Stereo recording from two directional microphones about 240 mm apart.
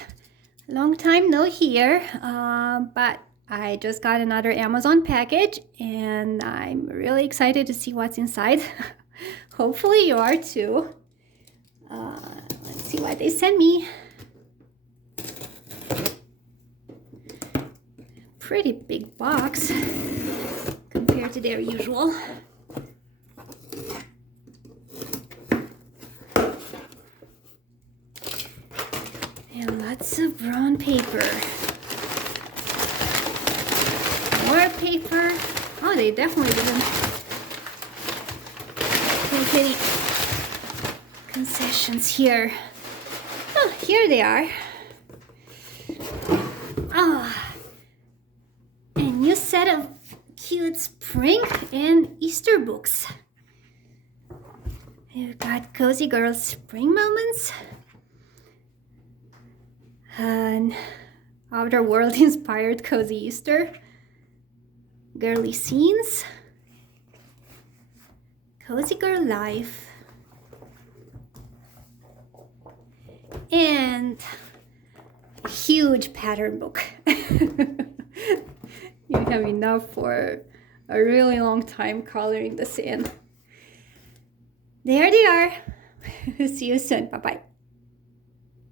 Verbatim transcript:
Long time no hear, uh, but I just got another Amazon package and I'm really excited to see what's inside. Hopefully you are too. Uh, let's see what they sent me. Pretty big box compared to their usual. And lots of brown paper. More paper. Oh, they definitely didn't make any concessions here. Oh, here they are. Oh, a new set of cute spring and Easter books. We've got Cozy Girls Spring Moments and Outer World Inspired Cozy Easter, Girly Scenes, Cozy Girl Life, and a huge pattern book. You have enough for a really long time coloring this in. There they are. See you soon. Bye-bye.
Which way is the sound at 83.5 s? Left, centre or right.
Right.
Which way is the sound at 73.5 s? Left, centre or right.
Right.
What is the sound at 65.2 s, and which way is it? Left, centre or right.
Speech, right.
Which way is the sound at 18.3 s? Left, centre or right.
Right.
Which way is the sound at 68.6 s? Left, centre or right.
Right.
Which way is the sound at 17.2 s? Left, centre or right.
Centre.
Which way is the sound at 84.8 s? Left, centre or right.
Right.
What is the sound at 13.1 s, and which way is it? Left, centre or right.
Speech, right.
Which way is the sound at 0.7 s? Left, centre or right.
Right.